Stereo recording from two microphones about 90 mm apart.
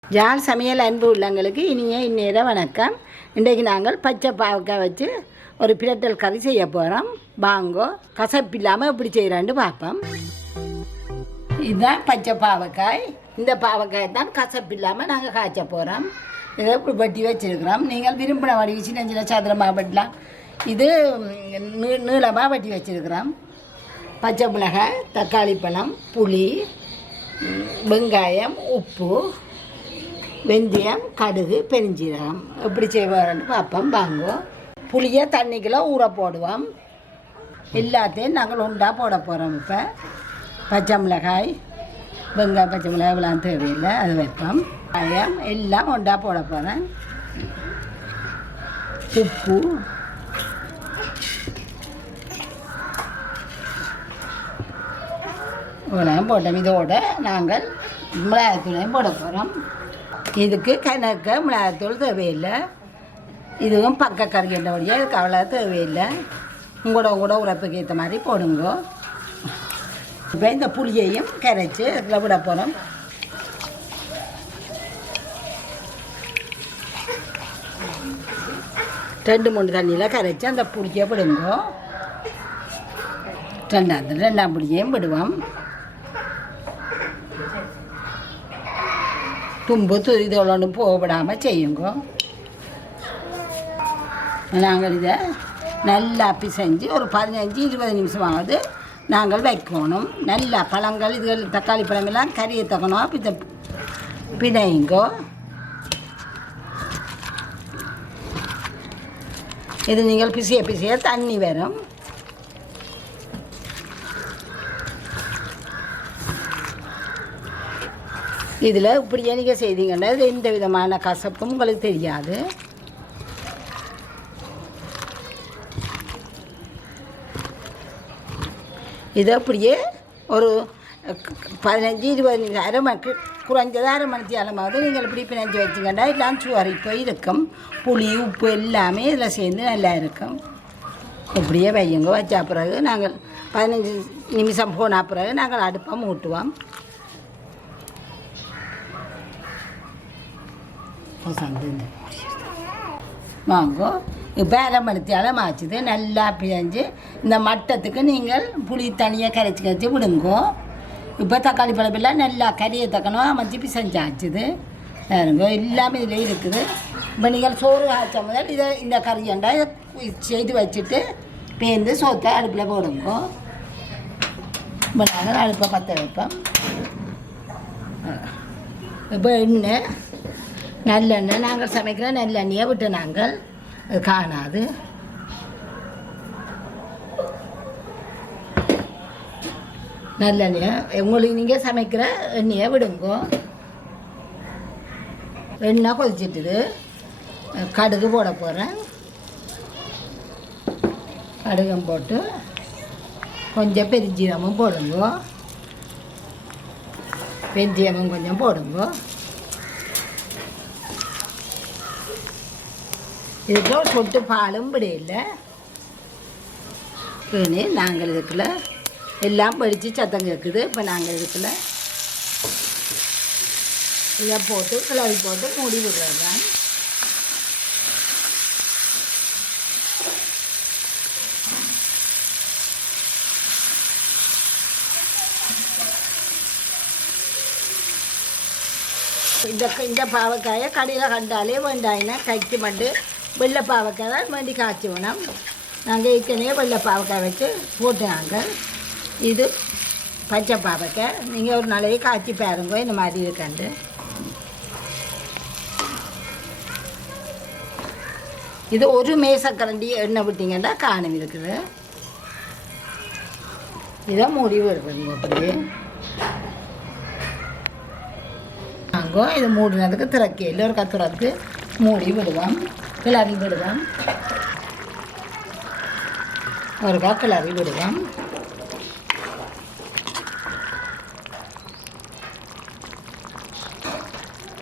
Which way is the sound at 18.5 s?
15° right (ahead or behind).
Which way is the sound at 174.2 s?
20° right (ahead or behind).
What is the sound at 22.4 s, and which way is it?
A woman's voice, centre (ahead or behind).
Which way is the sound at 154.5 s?
5° left (ahead or behind).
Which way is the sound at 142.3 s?
15° left (ahead or behind).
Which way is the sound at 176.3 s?
20° right (ahead or behind).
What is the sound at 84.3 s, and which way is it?
Speech, 15° right (ahead or behind).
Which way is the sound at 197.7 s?
20° left (ahead or behind).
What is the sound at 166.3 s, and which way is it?
A woman's voice, 20° left (ahead or behind).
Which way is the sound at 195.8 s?
15° left (ahead or behind).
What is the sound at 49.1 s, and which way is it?
A woman's voice, 20° left (ahead or behind).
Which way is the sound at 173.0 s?
20° left (ahead or behind).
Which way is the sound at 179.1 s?
15° left (ahead or behind).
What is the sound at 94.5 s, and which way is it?
Speech, 15° right (ahead or behind).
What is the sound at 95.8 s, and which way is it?
A woman's voice, 15° left (ahead or behind).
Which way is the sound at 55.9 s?
15° left (ahead or behind).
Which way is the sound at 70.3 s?
20° left (ahead or behind).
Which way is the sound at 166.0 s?
15° right (ahead or behind).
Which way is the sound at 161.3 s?
5° right (ahead or behind).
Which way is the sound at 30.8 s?
20° left (ahead or behind).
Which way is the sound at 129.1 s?
10° left (ahead or behind).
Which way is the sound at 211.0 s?
10° left (ahead or behind).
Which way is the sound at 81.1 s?
20° right (ahead or behind).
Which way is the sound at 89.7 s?
5° left (ahead or behind).